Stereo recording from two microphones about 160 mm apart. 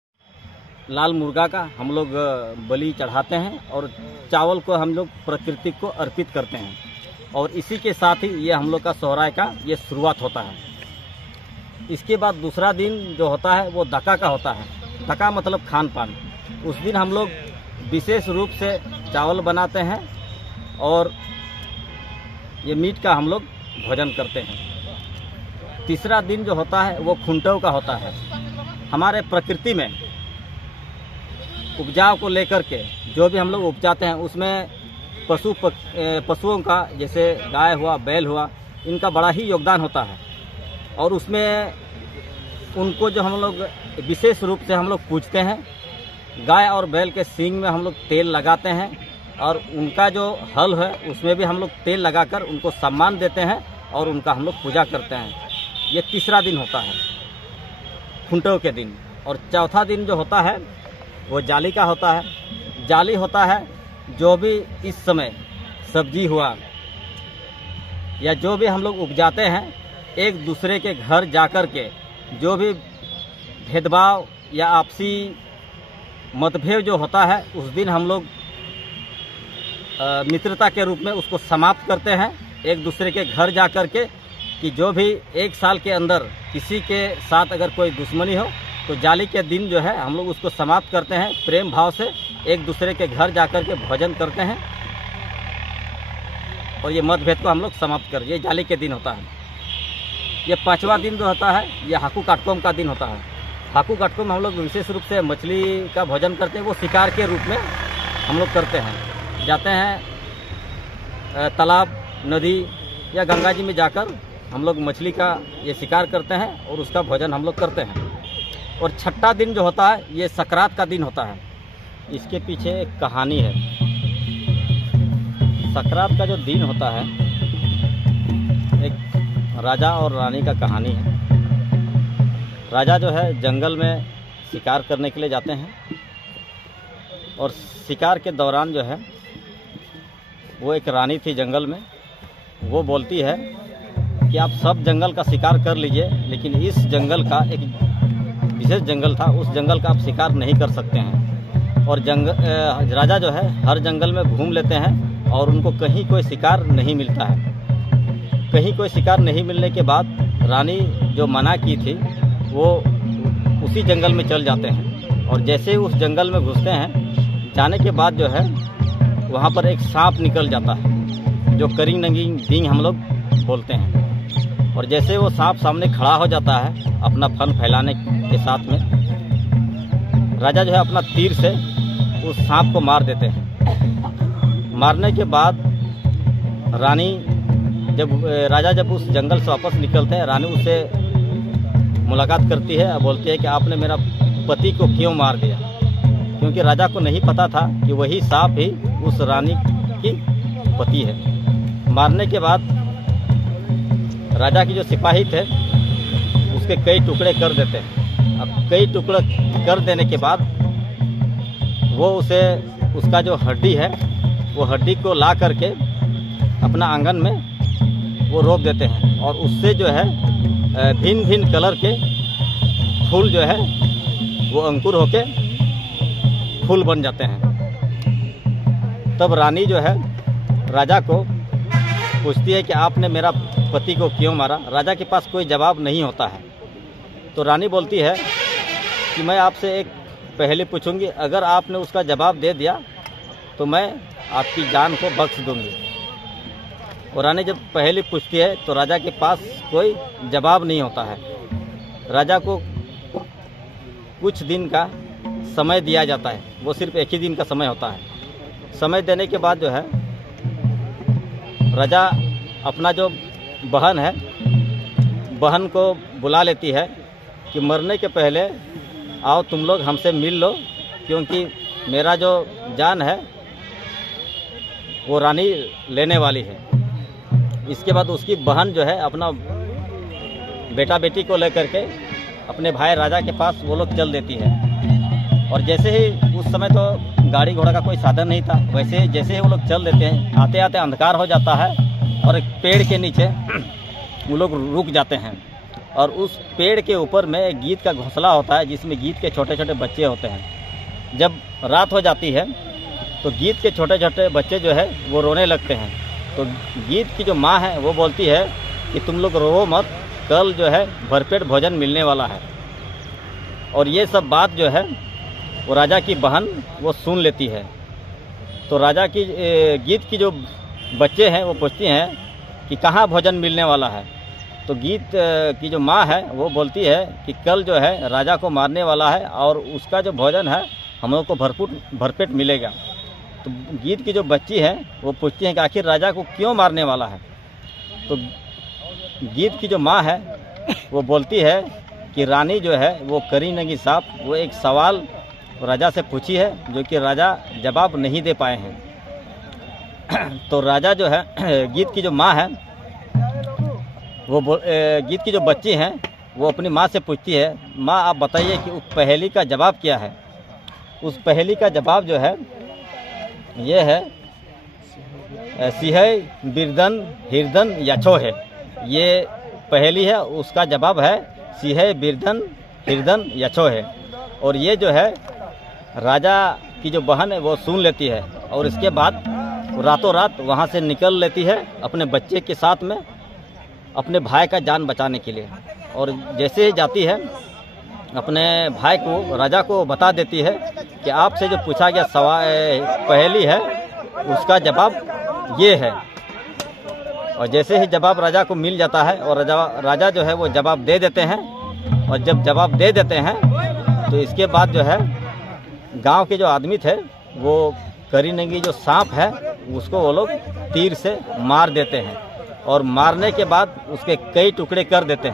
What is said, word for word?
लाल मुर्गा का हम लोग बलि चढ़ाते हैं और चावल को हम लोग प्रकृति को अर्पित करते हैं और इसी के साथ ही ये हम लोग का सोहराय का ये शुरुआत होता है। इसके बाद दूसरा दिन जो होता है वो दका का होता है। दका मतलब खान पान। उस दिन हम लोग विशेष रूप से चावल बनाते हैं और ये मीट का हम लोग भोजन करते हैं। तीसरा दिन जो होता है वो खुंटव का होता है। हमारे प्रकृति में उपजाव को लेकर के जो भी हम लोग उपजाते हैं उसमें पशु पशुओं का, जैसे गाय हुआ, बैल हुआ, इनका बड़ा ही योगदान होता है और उसमें उनको जो हम लोग विशेष रूप से हम लोग पूजते हैं। गाय और बैल के सींग में हम लोग तेल लगाते हैं और उनका जो हल है उसमें भी हम लोग तेल लगाकर उनको सम्मान देते हैं और उनका हम लोग पूजा करते हैं। ये तीसरा दिन होता है खुंटव के दिन। और चौथा दिन जो होता है वो जाली का होता है। जाली होता है जो भी इस समय सब्जी हुआ या जो भी हम लोग उपजाते हैं, एक दूसरे के घर जाकर के जो भी भेदभाव या आपसी मतभेद जो होता है उस दिन हम लोग मित्रता के रूप में उसको समाप्त करते हैं। एक दूसरे के घर जाकर के कि जो भी एक साल के अंदर किसी के साथ अगर कोई दुश्मनी हो तो जाली के दिन जो है हम लोग उसको समाप्त करते हैं। प्रेम भाव से एक दूसरे के घर जाकर के भोजन करते हैं और ये मतभेद को हम लोग समाप्त कर, ये जाली के दिन होता है। ये पांचवा दिन जो होता है ये हाकू काटकोम का दिन होता है। हाकू काटकोम में हम लोग विशेष रूप से मछली का भोजन करते हैं। वो शिकार के रूप में हम लोग करते हैं। जाते हैं तालाब, नदी या गंगा जी में जाकर हम लोग मछली का ये शिकार करते हैं और उसका भोजन हम लोग करते हैं। और छठा दिन जो होता है ये सकरात का दिन होता है। इसके पीछे एक कहानी है। सकरात का जो दिन होता है एक राजा और रानी का कहानी है। राजा जो है जंगल में शिकार करने के लिए जाते हैं और शिकार के दौरान जो है वो एक रानी थी जंगल में। वो बोलती है कि आप सब जंगल का शिकार कर लीजिए, लेकिन इस जंगल का एक विशेष जंगल था, उस जंगल का आप शिकार नहीं कर सकते हैं। और जंगल राजा जो है हर जंगल में घूम लेते हैं और उनको कहीं कोई शिकार नहीं मिलता है। कहीं कोई शिकार नहीं मिलने के बाद रानी जो मना की थी वो उसी जंगल में चल जाते हैं और जैसे ही उस जंगल में घुसते हैं, जाने के बाद जो है वहाँ पर एक सांप निकल जाता है जो करिंग नंगिंग बींग हम लोग बोलते हैं। और जैसे वो सांप सामने खड़ा हो जाता है अपना फन फैलाने के साथ में, राजा जो है अपना तीर से उस सांप को मार देते हैं। मारने के बाद रानी जब राजा जब उस जंगल से वापस निकलते हैं, रानी उससे मुलाकात करती है और बोलती है कि आपने मेरा पति को क्यों मार दिया, क्योंकि राजा को नहीं पता था कि वही सांप ही उस रानी की पति है। मारने के बाद राजा की जो सिपाही थे उसके कई टुकड़े कर देते हैं। अब कई टुकड़े कर देने के बाद वो उसे उसका जो हड्डी है वो हड्डी को ला करके अपना आंगन में वो रोप देते हैं और उससे जो है भिन्न भिन्न कलर के फूल जो है वो अंकुर होके फूल बन जाते हैं। तब रानी जो है राजा को पूछती है कि आपने मेरा पति को क्यों मारा। राजा के पास कोई जवाब नहीं होता है। तो रानी बोलती है कि मैं आपसे एक पहेली पूछूंगी, अगर आपने उसका जवाब दे दिया तो मैं आपकी जान को बख्श दूंगी। और रानी जब पहेली पूछती है तो राजा के पास कोई जवाब नहीं होता है। राजा को कुछ दिन का समय दिया जाता है, वो सिर्फ एक ही दिन का समय होता है। समय देने के बाद जो है राजा अपना जो बहन है बहन को बुला लेती है कि मरने के पहले आओ तुम लोग हमसे मिल लो, क्योंकि मेरा जो जान है वो रानी लेने वाली है। इसके बाद उसकी बहन जो है अपना बेटा बेटी को लेकर के अपने भाई राजा के पास वो लोग चल देती है। और जैसे ही उस समय तो गाड़ी घोड़ा का कोई साधन नहीं था, वैसे ही जैसे ही वो लोग चल देते हैं, आते आते अंधकार हो जाता है और एक पेड़ के नीचे वो लोग रुक जाते हैं। और उस पेड़ के ऊपर में एक गीत का घोंसला होता है जिसमें गीत के छोटे छोटे बच्चे होते हैं। जब रात हो जाती है तो गीत के छोटे छोटे बच्चे जो है वो रोने लगते हैं। तो गीत की जो माँ है वो बोलती है कि तुम लोग रो मत, कल जो है भरपेट भोजन मिलने वाला है। और ये सब बात जो है वो राजा की बहन वो सुन लेती है। तो राजा की गीत की जो बच्चे हैं वो पूछती हैं कि कहाँ भोजन मिलने वाला है। तो गीत की जो माँ है वो बोलती है कि कल जो है राजा को मारने वाला है और उसका जो भोजन है हम लोग को भरपूर भरपेट मिलेगा। तो गीत की जो बच्ची है वो पूछती है कि आखिर राजा को क्यों मारने वाला है। तो गीत की जो माँ है वो बोलती है कि रानी जो है वो करी नगी सांप, वो एक सवाल राजा से पूछी है जो कि राजा जवाब नहीं दे पाए हैं। तो राजा जो है गीत की जो माँ है वो गीत की जो बच्ची हैं वो अपनी माँ से पूछती है, माँ आप बताइए कि उस पहेली का जवाब क्या है। उस पहेली का जवाब जो है ये है सिहै बिरदन हिरदन याछो है। ये पहेली है, उसका जवाब है सिहै बिरदन हिरदन याछो है। और ये जो है राजा की जो बहन है वो सुन लेती है और इसके बाद रातों रात वहाँ से निकल लेती है अपने बच्चे के साथ में अपने भाई का जान बचाने के लिए। और जैसे ही जाती है अपने भाई को राजा को बता देती है कि आपसे जो पूछा गया सवाल पहेली है उसका जवाब ये है। और जैसे ही जवाब राजा को मिल जाता है और राजा राजा जो है वो जवाब दे देते हैं। और जब जवाब दे देते हैं तो इसके बाद जो है गांव के जो आदमी थे वो करी नंगी जो सांप है उसको वो लोग तीर से मार देते हैं और मारने के बाद उसके कई टुकड़े कर देते हैं।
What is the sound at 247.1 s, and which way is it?
Speech, centre (ahead or behind).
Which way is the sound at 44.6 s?
35° left (ahead or behind).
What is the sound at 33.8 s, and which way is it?
Speech, 35° left (ahead or behind).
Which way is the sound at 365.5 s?
Centre (ahead or behind).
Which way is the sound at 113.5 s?
35° left (ahead or behind).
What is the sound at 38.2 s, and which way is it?
Speech, 10° left (ahead or behind).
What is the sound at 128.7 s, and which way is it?
Music, 50° left (ahead or behind).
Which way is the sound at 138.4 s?
5° left (ahead or behind).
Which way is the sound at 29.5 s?
Centre (ahead or behind).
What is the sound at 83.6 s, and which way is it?
Speech, 5° left (ahead or behind).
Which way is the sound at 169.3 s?
5° left (ahead or behind).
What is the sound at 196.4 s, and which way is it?
Speech, 5° left (ahead or behind).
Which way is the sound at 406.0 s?
Centre (ahead or behind).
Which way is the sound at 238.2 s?
55° left (ahead or behind).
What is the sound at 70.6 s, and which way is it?
Speech, 10° left (ahead or behind).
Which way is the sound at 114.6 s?
5° left (ahead or behind).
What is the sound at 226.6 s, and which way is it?
Speech, centre (ahead or behind).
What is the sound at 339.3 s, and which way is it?
Speech, centre (ahead or behind).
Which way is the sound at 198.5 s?
35° left (ahead or behind).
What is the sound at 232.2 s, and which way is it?
Speech, centre (ahead or behind).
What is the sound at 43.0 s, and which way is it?
Speech, 30° left (ahead or behind).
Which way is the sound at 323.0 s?
5° left (ahead or behind).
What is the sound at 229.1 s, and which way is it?
Speech, centre (ahead or behind).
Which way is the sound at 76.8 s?
5° left (ahead or behind).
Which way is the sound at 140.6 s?
5° left (ahead or behind).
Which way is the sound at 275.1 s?
5° right (ahead or behind).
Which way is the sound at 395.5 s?
Centre (ahead or behind).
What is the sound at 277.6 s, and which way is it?
Speech, 5° right (ahead or behind).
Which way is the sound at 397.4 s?
Centre (ahead or behind).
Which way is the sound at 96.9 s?
5° left (ahead or behind).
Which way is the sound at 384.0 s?
Centre (ahead or behind).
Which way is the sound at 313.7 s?
5° left (ahead or behind).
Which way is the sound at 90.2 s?
5° left (ahead or behind).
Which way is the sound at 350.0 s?
Centre (ahead or behind).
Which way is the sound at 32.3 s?
30° left (ahead or behind).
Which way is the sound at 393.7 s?
10° right (ahead or behind).